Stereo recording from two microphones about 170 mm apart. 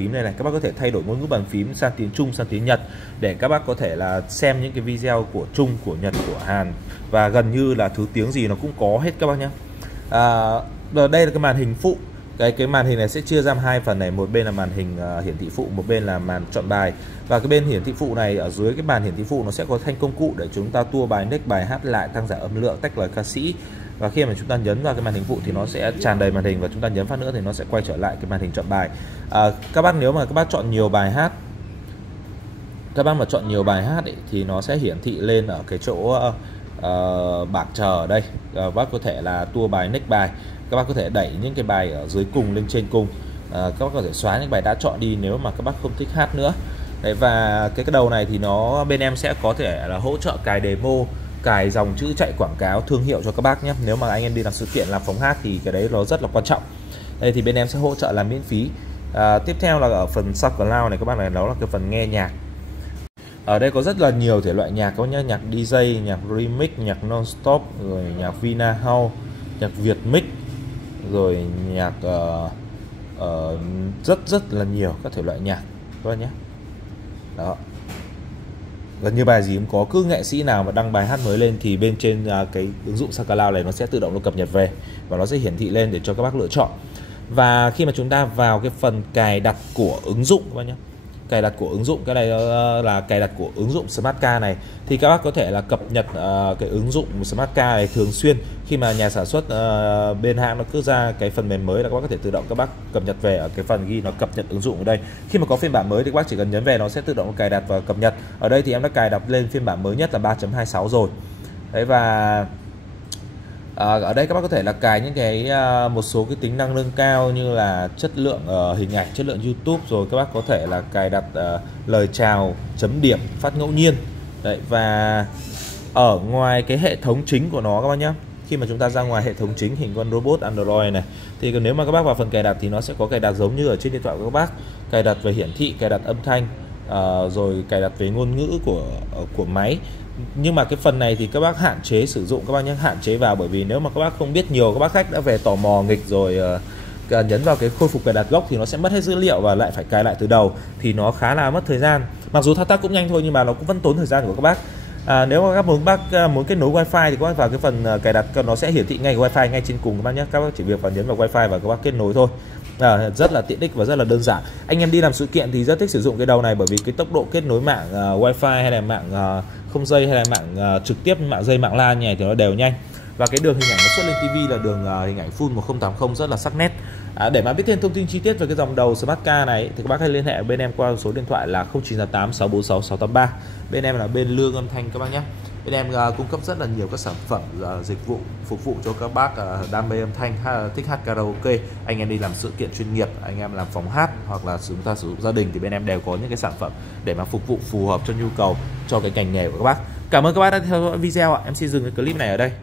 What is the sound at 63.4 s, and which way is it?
Speech, 10° left (ahead or behind).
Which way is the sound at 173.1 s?
5° left (ahead or behind).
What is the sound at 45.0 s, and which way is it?
Speech, 25° right (ahead or behind).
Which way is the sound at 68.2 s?
25° left (ahead or behind).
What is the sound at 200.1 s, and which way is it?
A man's voice, 5° left (ahead or behind).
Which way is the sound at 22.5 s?
15° right (ahead or behind).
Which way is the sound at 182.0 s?
30° left (ahead or behind).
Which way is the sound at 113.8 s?
20° left (ahead or behind).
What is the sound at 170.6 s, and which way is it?
Speech, 40° left (ahead or behind).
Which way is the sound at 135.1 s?
30° left (ahead or behind).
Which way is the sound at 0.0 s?
10° right (ahead or behind).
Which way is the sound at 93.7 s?
20° left (ahead or behind).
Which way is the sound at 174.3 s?
20° left (ahead or behind).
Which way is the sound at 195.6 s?
10° left (ahead or behind).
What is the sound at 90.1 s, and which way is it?
Speech, 35° left (ahead or behind).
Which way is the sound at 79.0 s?
20° left (ahead or behind).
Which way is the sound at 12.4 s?
25° right (ahead or behind).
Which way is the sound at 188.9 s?
20° left (ahead or behind).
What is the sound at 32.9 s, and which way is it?
Speech, 25° right (ahead or behind).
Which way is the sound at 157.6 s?
15° left (ahead or behind).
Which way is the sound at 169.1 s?
20° left (ahead or behind).